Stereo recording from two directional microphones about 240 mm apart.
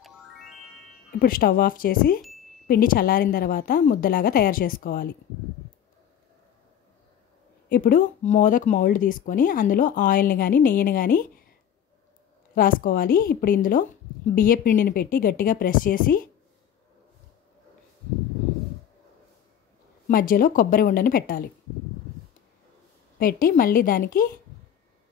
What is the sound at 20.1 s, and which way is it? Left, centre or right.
A woman's voice, left.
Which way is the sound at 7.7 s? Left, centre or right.
Left.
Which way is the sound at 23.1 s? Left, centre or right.
Left.